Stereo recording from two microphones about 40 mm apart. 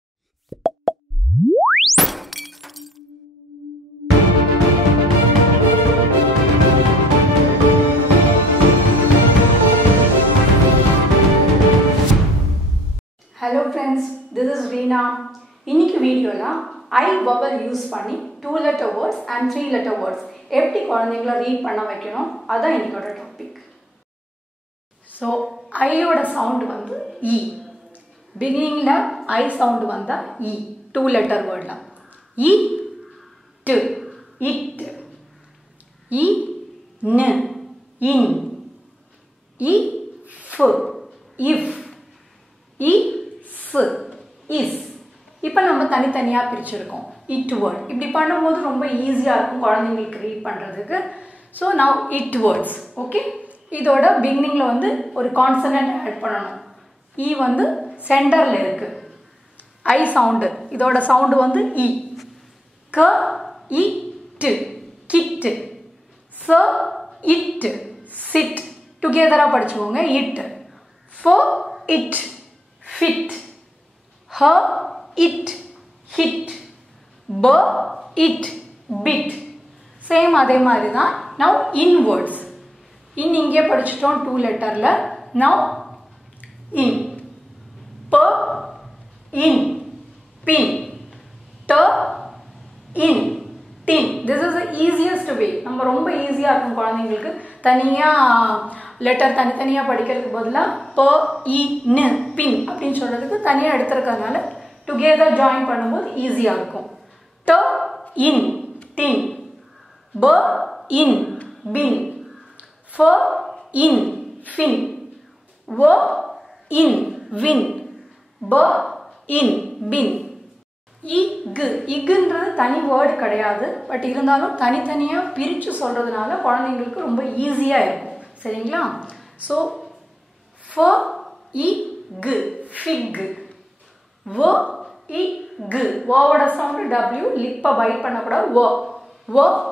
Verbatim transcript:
Hello friends, this is Reena. இன்னைக்கு வீடியோல I bubble use பண்ணி two letter words and three letter words எப்படி குழந்தைகளை ரீட் பண்ண வைக்கணும் அதான் இன்னையோட டாபிக். So I ஓட சவுண்ட் வந்து E. beginningல I சவுண்ட் வந்தா E two letter wordல. E t it E n in E f if E s is இப்போ நம்ம தனித்தனியா பிரிச்சிருக்கோம் it word இப்படி பண்ணும்போது ரொம்ப ஈஸியா இருக்கும் குழந்தைகளுக்கு ரீட் பண்றதுக்கு. So now it words okay இதோட beginningல வந்து ஒரு கான்சனன்ட் ஆட் பண்ணனும். E வந்து சென்டர்ல இருக்கு. I சவுண்ட் இதோட சவுண்ட் வந்து E. k it kit s it sit டுகெதரா படிச்சுக்கோங்க it for it fit her it hit b it bit same அதே மாதிரி தான். now in words in இங்கே படிச்சிட்டோம் two letterல. now in p in pin t in tin this is the easiest way. நம்ம ரொம்ப ஈஸியா இருக்கும் குழந்தைகளுக்கு தனியா லெட்டர் தனித்தனியா படிக்கிறதுக்கு பதிலா p i n pin அப்படினு சொல்றதுக்கு தனியா எடுத்துறதுனால டுகெதர் ஜாயின் பண்ணும்போது ஈஸியா இருக்கும். t in tin b in bin f in fin w in win b in bin ig igன்றது தனி வேர்ட் கிடையாது. பட் இருந்தாலும் தனித்தனியா பிரிச்சு சொல்றதுனால குழந்தைகளுக்கு ரொம்ப ஈஸியா இருக்கும். சரிங்களா? So f i g fig w i g ஓட சவுண்ட் w லிப்பை பைட் பண்ண கூடாது. w w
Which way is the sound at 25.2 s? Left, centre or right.
Centre.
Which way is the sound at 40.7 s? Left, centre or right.
Centre.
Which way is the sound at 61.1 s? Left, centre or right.
Centre.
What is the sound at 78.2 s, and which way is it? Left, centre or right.
A woman's voice, centre.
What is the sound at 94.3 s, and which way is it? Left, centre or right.
Music, right.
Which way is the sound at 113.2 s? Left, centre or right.
Centre.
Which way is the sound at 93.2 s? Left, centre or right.
Centre.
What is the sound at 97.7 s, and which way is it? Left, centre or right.
A woman's voice, left.